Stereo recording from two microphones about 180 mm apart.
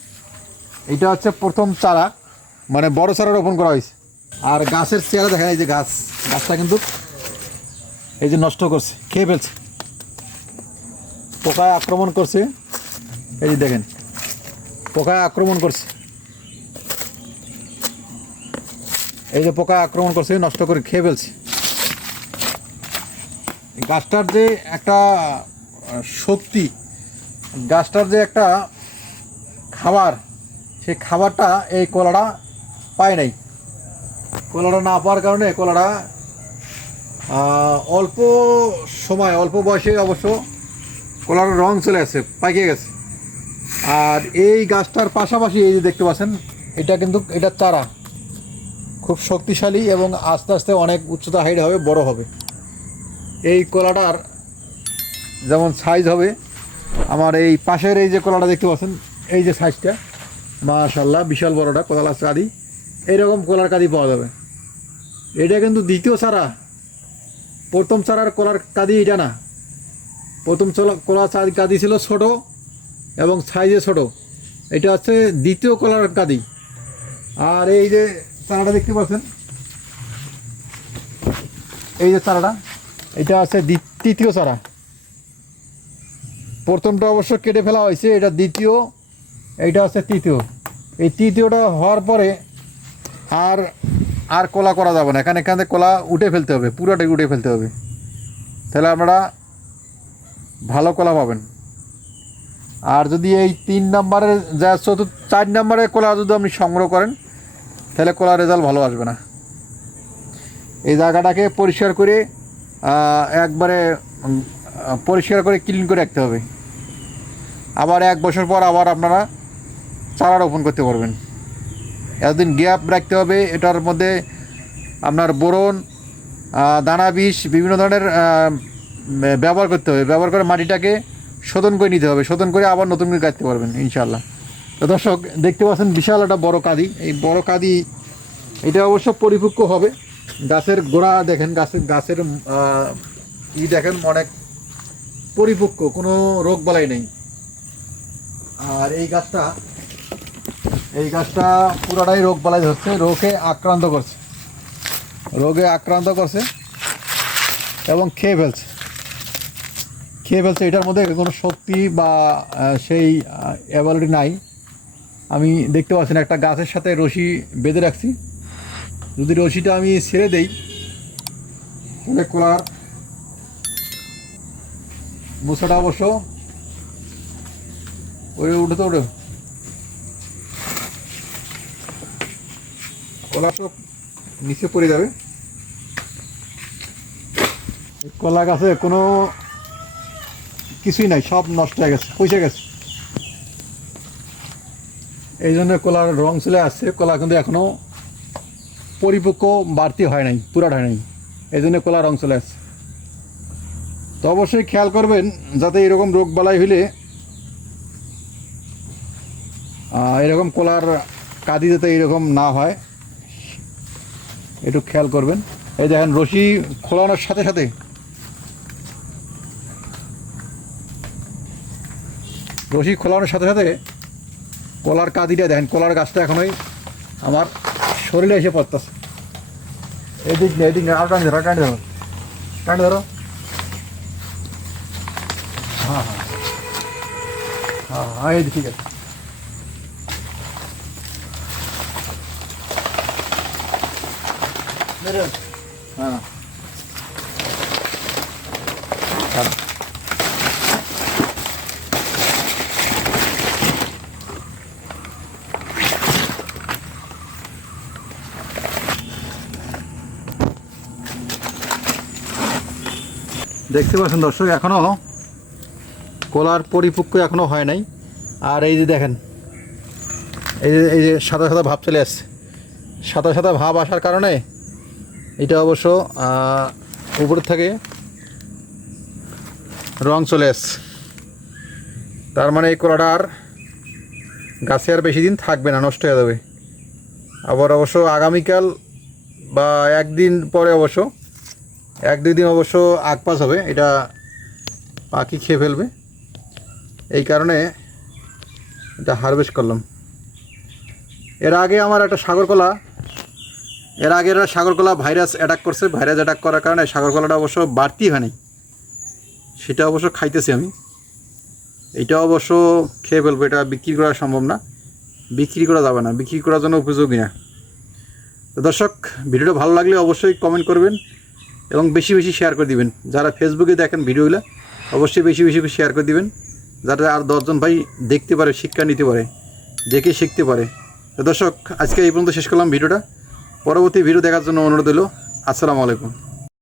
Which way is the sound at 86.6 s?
55° left (ahead or behind).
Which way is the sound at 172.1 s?
60° left (ahead or behind).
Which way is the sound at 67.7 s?
50° left (ahead or behind).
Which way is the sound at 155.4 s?
60° left (ahead or behind).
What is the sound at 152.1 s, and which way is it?
Speech, 20° left (ahead or behind).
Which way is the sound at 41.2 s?
5° left (ahead or behind).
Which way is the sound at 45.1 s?
30° left (ahead or behind).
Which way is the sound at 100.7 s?
10° left (ahead or behind).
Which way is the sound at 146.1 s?
75° right (ahead or behind).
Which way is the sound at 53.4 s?
55° left (ahead or behind).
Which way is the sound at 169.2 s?
60° left (ahead or behind).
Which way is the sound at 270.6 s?
20° left (ahead or behind).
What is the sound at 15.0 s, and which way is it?
Speech, 50° left (ahead or behind).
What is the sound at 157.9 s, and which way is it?
Speech, 50° left (ahead or behind).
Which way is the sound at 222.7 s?
70° left (ahead or behind).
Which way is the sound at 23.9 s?
40° left (ahead or behind).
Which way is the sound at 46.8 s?
30° left (ahead or behind).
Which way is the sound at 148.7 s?
75° right (ahead or behind).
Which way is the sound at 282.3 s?
10° left (ahead or behind).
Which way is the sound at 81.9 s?
25° left (ahead or behind).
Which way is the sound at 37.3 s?
35° right (ahead or behind).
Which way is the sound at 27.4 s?
15° left (ahead or behind).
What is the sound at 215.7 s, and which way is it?
Speech, 30° left (ahead or behind).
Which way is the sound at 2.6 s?
40° left (ahead or behind).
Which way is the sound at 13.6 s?
40° left (ahead or behind).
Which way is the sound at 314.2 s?
Centre (ahead or behind).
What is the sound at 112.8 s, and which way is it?
Speech, 10° left (ahead or behind).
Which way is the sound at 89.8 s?
45° left (ahead or behind).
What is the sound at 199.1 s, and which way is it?
Speech, 65° left (ahead or behind).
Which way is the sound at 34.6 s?
30° right (ahead or behind).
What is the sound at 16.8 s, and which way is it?
Bird flight, 15° left (ahead or behind).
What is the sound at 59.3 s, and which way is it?
Speech, 60° left (ahead or behind).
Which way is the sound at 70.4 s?
50° left (ahead or behind).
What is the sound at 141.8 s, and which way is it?
Speech, 55° right (ahead or behind).